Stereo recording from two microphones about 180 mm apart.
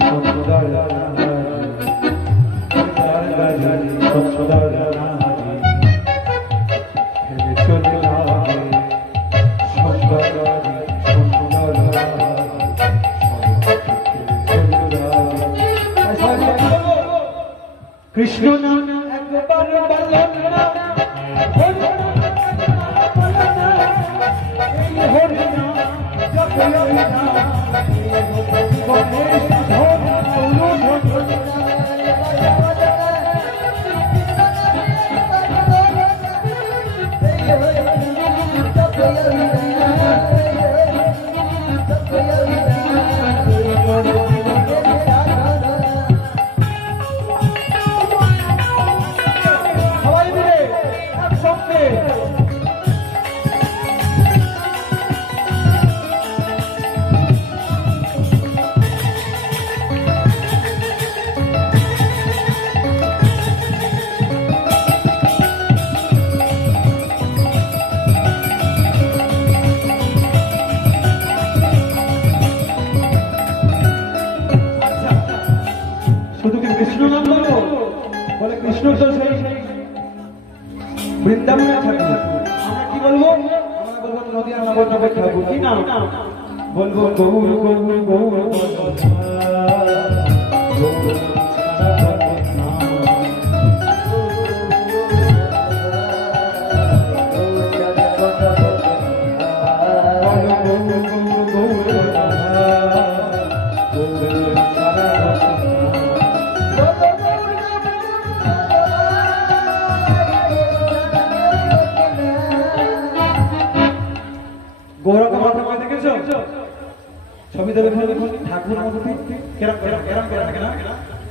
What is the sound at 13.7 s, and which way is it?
Music, 35° left (ahead or behind).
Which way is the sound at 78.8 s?
40° left (ahead or behind).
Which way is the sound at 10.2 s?
35° left (ahead or behind).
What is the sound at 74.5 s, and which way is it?
Music, 40° left (ahead or behind).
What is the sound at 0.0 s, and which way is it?
Music, 35° left (ahead or behind).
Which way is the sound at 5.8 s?
35° left (ahead or behind).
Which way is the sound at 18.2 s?
35° left (ahead or behind).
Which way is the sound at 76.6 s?
40° left (ahead or behind).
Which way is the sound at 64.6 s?
40° left (ahead or behind).